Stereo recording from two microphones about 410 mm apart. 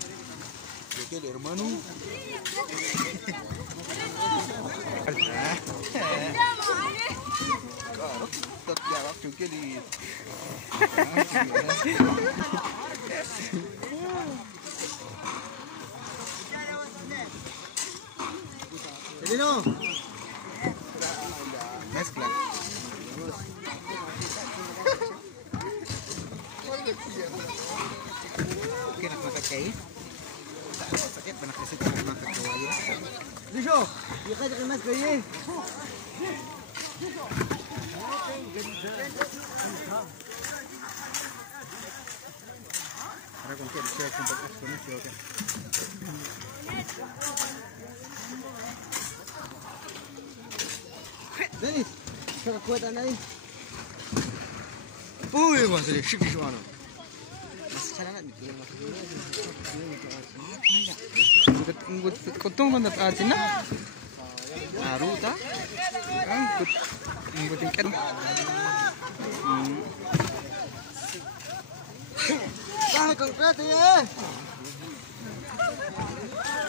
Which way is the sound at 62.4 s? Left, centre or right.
Right.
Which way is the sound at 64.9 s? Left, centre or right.
Right.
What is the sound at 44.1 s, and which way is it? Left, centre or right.
Speech, right.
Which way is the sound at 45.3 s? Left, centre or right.
Right.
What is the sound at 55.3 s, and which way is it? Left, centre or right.
Speech, right.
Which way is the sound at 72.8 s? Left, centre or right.
Right.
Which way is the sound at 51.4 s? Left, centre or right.
Right.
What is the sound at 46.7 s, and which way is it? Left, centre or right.
Speech, right.